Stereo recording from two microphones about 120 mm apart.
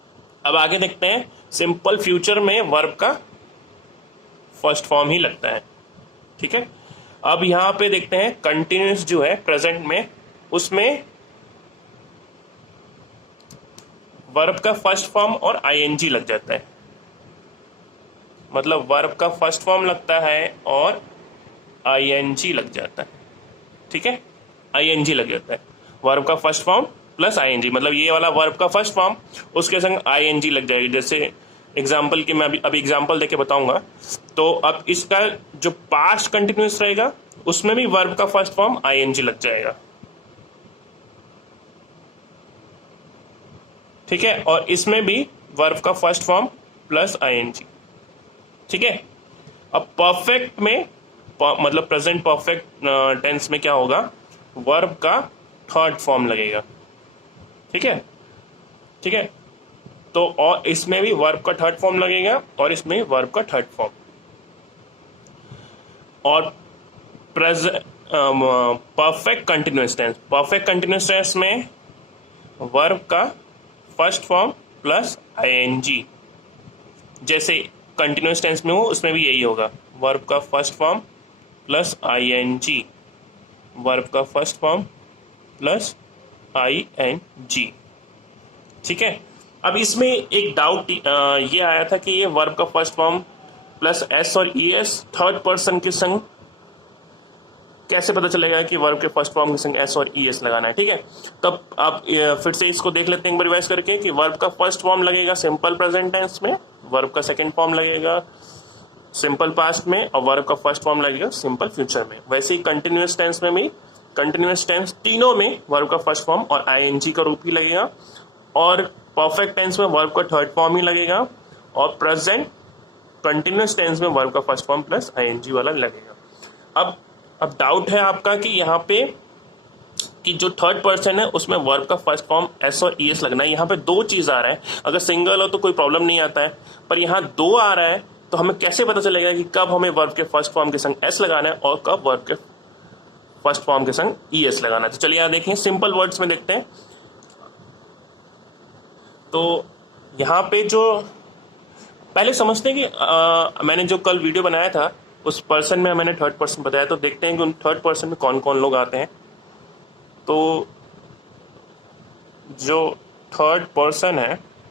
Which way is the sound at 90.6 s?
35° left (ahead or behind).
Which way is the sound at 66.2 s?
60° left (ahead or behind).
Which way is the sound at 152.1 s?
55° left (ahead or behind).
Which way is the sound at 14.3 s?
60° left (ahead or behind).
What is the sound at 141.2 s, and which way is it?
Speech, 40° left (ahead or behind).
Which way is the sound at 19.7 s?
65° left (ahead or behind).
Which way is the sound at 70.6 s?
55° left (ahead or behind).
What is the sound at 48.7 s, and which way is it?
Speech, 60° left (ahead or behind).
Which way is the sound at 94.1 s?
35° left (ahead or behind).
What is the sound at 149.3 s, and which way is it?
Speech, 45° left (ahead or behind).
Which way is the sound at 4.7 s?
75° left (ahead or behind).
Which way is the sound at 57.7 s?
55° left (ahead or behind).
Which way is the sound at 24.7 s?
55° left (ahead or behind).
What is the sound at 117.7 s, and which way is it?
Speech, 35° left (ahead or behind).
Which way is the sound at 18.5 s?
55° left (ahead or behind).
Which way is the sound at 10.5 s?
40° left (ahead or behind).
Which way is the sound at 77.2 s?
75° left (ahead or behind).